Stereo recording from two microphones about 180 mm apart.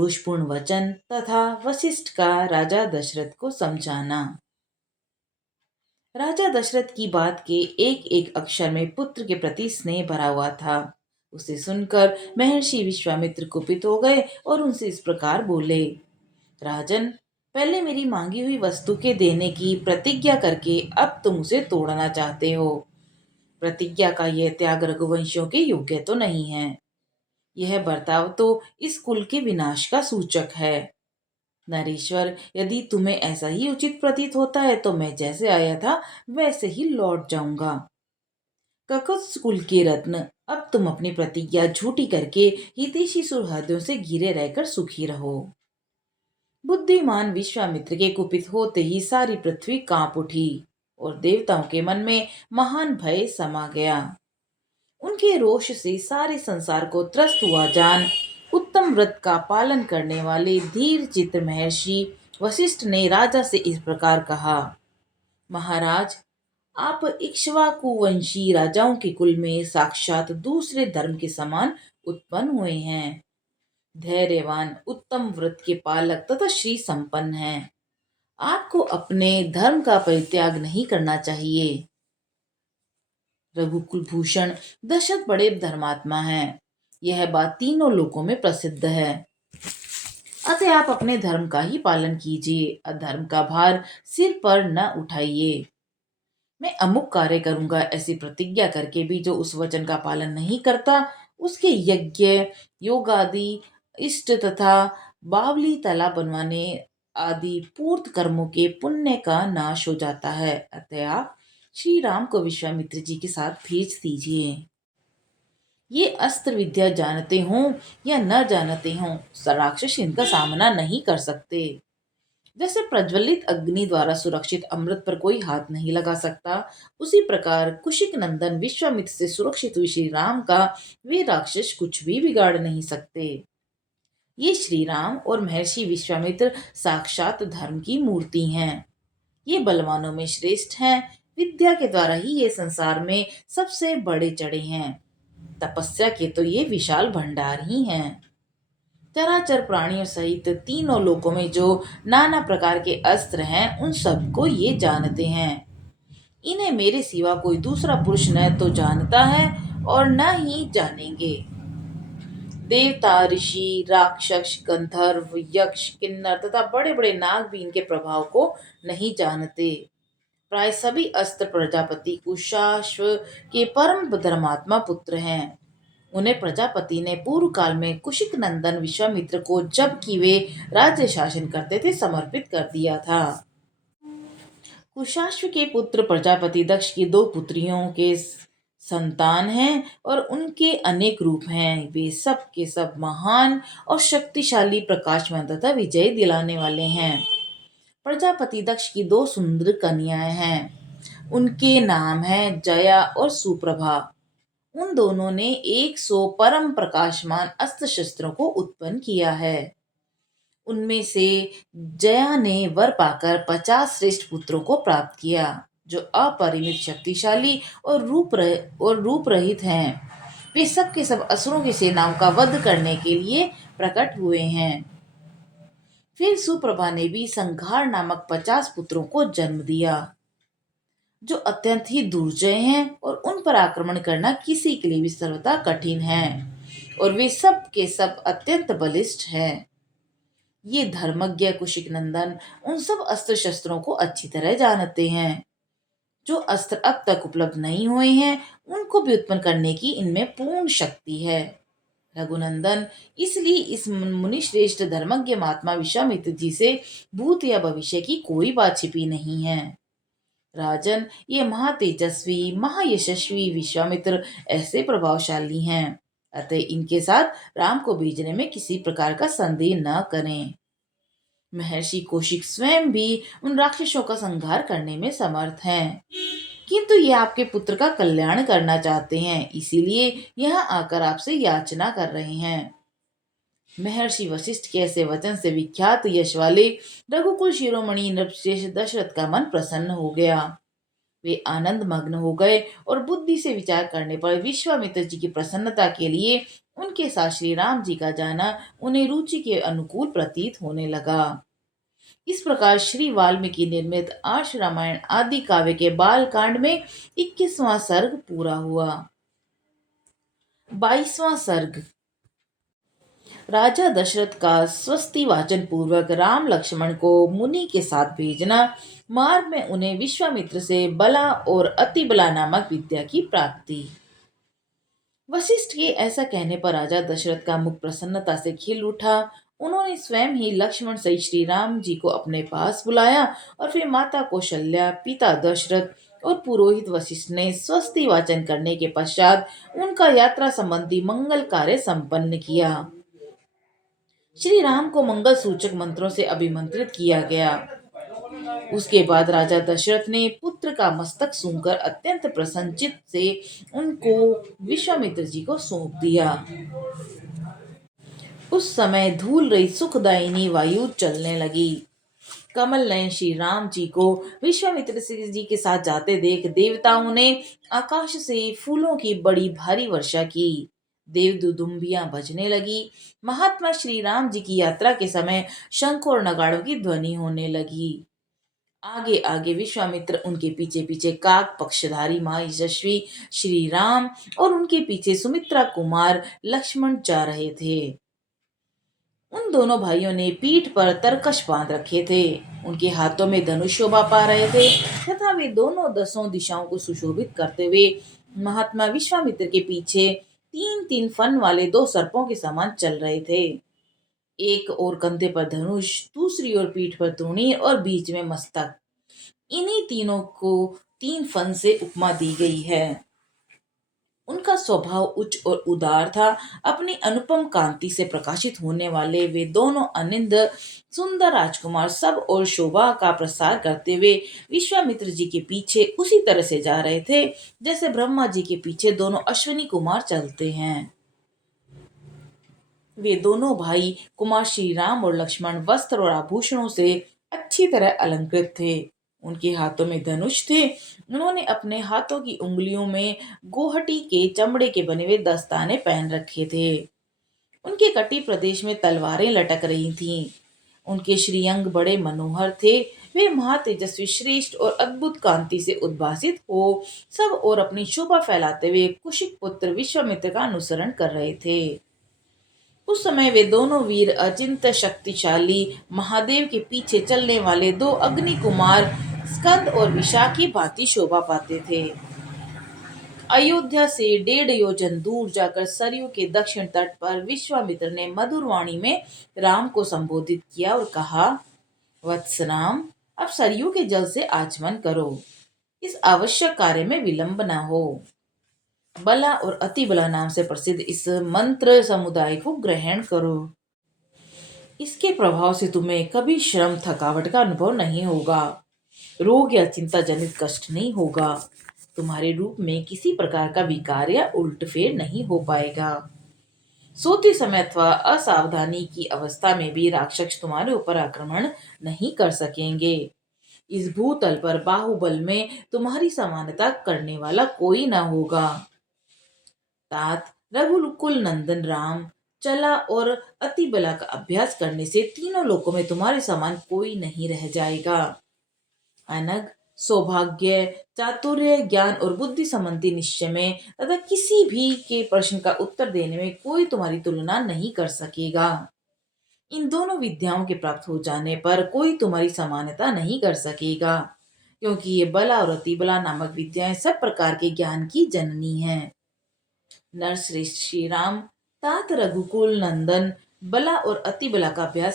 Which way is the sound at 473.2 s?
25° right (ahead or behind).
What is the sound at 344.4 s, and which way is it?
Speech, 25° right (ahead or behind).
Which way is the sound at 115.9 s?
20° right (ahead or behind).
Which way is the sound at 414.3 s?
25° right (ahead or behind).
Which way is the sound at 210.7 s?
20° right (ahead or behind).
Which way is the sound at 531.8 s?
25° right (ahead or behind).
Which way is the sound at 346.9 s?
25° right (ahead or behind).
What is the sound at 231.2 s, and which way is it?
A woman's voice, 20° right (ahead or behind).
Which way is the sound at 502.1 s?
30° right (ahead or behind).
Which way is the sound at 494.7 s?
25° right (ahead or behind).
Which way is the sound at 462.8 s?
25° right (ahead or behind).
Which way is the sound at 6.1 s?
25° right (ahead or behind).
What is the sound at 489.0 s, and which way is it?
Speech, 25° right (ahead or behind).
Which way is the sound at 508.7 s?
25° right (ahead or behind).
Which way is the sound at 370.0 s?
25° right (ahead or behind).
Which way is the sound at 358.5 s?
25° right (ahead or behind).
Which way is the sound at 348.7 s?
25° right (ahead or behind).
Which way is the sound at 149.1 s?
25° right (ahead or behind).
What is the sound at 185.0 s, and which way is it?
Speech, 25° right (ahead or behind).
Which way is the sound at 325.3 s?
25° right (ahead or behind).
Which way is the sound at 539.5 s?
25° right (ahead or behind).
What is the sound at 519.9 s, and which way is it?
Speech, 25° right (ahead or behind).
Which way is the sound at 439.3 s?
30° right (ahead or behind).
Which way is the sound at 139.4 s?
25° right (ahead or behind).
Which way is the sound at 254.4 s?
20° right (ahead or behind).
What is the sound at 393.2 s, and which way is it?
Speech, 25° right (ahead or behind).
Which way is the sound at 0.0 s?
25° right (ahead or behind).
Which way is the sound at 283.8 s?
25° right (ahead or behind).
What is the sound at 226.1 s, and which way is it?
Speech, 20° right (ahead or behind).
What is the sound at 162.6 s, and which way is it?
Speech, 25° right (ahead or behind).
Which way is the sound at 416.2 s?
30° right (ahead or behind).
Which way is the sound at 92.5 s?
20° right (ahead or behind).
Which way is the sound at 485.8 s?
25° right (ahead or behind).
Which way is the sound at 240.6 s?
20° right (ahead or behind).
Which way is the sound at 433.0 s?
25° right (ahead or behind).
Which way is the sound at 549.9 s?
25° right (ahead or behind).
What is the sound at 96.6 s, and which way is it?
Speech, 25° right (ahead or behind).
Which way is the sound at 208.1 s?
20° right (ahead or behind).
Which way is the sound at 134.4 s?
25° right (ahead or behind).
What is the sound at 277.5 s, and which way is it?
Speech, 25° right (ahead or behind).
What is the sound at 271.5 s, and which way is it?
A woman's voice, 25° right (ahead or behind).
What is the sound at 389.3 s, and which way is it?
Speech, 25° right (ahead or behind).